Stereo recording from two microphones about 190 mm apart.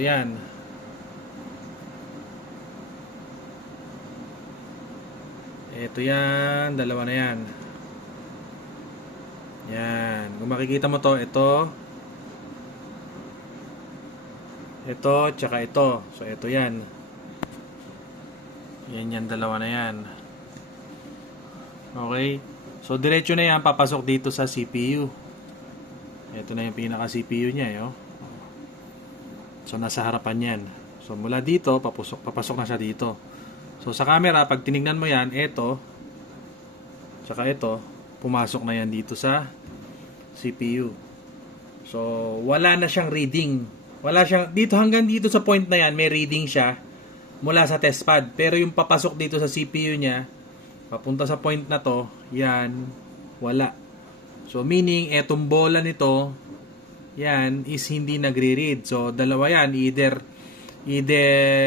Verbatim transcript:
Ayan. Ito yan, dalawa na yan. Yan. Kung makikita mo to, ito. Ito, tsaka ito. So, ito yan. Yan yan, dalawa na yan. Okay. So, diretso na yan, papasok dito sa C P U. Ito na yung pinaka-C P U niya, yo. So, nasa harapan yan. So, mula dito, papasok, papasok na siya dito. So, sa camera, pag tinignan mo yan, ito, tsaka ito, pumasok na yan dito sa C P U. So, wala na siyang reading. Wala siyang, dito hanggang dito sa point na yan, may reading siya mula sa test pad. Pero yung papasok dito sa C P U niya, papunta sa point na to, yan, wala. So, meaning, etong bola nito, yan, is hindi nagre-read. So, dalawa yan, either, either,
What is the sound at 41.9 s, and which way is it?
Speech, 50° left (ahead or behind).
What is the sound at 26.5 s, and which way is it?
Speech, 45° left (ahead or behind).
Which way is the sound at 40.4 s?
50° left (ahead or behind).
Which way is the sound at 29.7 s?
45° left (ahead or behind).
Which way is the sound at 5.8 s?
55° left (ahead or behind).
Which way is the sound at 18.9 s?
25° left (ahead or behind).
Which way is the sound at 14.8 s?
40° left (ahead or behind).